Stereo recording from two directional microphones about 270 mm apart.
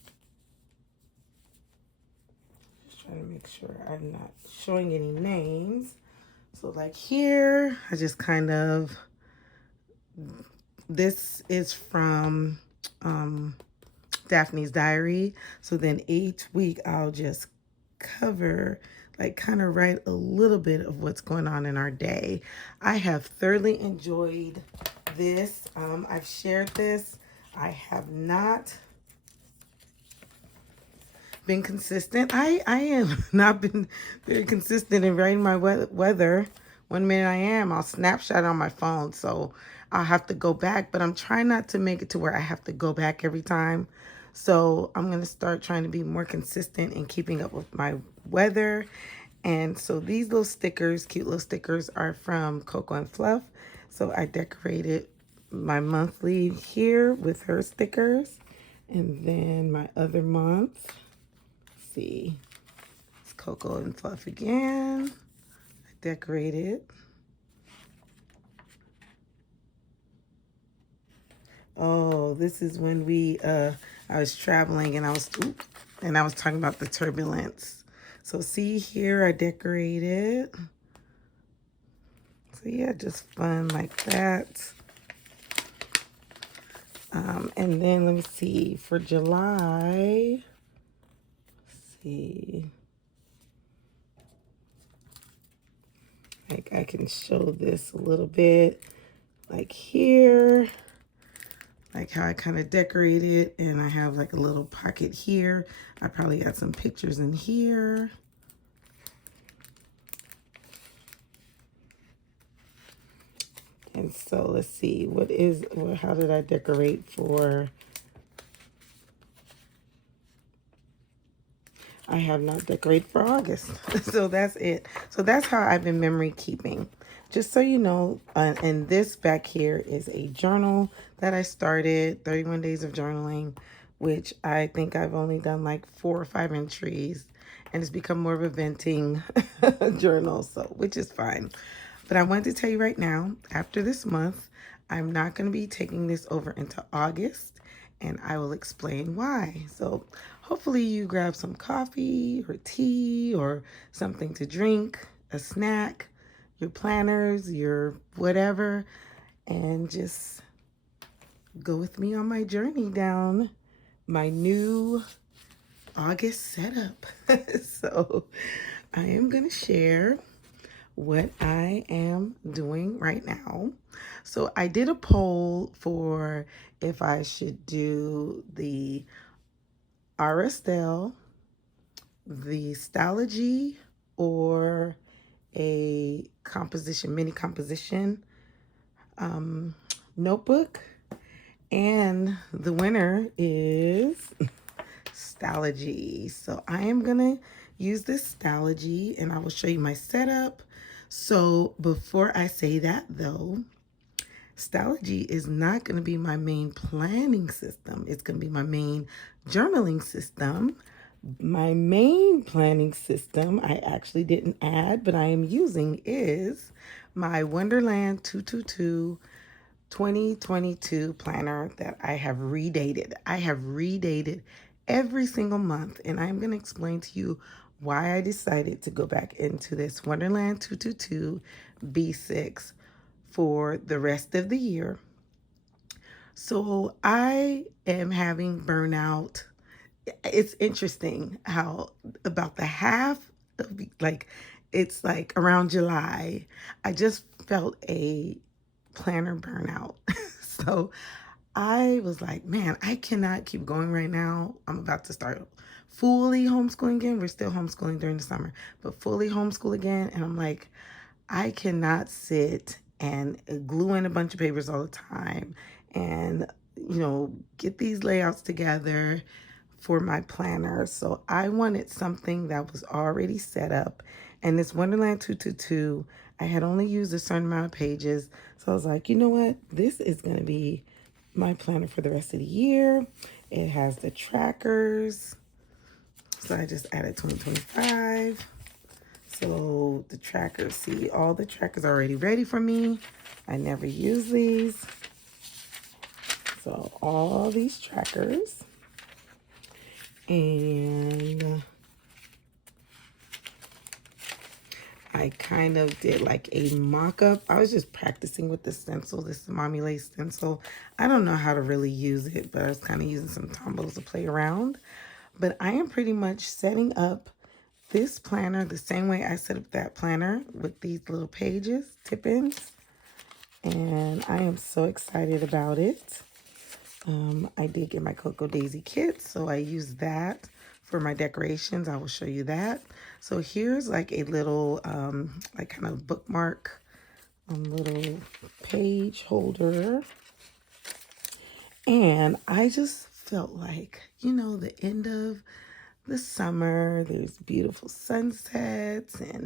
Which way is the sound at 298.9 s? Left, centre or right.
Centre.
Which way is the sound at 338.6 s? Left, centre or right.
Centre.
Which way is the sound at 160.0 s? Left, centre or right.
Centre.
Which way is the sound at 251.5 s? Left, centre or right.
Centre.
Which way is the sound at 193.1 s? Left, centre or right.
Centre.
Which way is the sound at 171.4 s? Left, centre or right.
Right.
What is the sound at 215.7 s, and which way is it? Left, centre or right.
Speech, centre.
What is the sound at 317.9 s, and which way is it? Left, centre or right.
Speech, centre.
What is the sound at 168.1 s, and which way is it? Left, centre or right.
Speech, right.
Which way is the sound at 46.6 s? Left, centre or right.
Centre.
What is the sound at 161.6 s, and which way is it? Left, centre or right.
Speech, centre.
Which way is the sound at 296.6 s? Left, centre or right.
Centre.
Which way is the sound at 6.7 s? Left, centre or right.
Centre.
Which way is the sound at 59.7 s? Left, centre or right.
Right.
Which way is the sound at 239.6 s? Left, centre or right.
Centre.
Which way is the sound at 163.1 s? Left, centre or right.
Centre.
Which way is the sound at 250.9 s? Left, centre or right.
Centre.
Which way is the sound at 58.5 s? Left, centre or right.
Right.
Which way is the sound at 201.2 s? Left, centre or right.
Centre.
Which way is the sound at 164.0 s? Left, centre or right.
Right.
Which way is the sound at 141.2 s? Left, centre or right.
Centre.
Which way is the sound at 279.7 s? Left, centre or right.
Right.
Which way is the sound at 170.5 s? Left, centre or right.
Right.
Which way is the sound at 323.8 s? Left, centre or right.
Centre.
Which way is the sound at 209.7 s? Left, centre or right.
Centre.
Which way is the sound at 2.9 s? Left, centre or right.
Left.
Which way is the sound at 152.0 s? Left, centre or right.
Centre.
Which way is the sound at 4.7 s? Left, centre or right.
Left.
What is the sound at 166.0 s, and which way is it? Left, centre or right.
Speech, centre.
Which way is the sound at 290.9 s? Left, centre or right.
Left.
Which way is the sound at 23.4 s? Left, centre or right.
Centre.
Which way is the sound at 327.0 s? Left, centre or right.
Right.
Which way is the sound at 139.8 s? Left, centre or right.
Centre.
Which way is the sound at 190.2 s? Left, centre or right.
Centre.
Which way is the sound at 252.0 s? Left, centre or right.
Centre.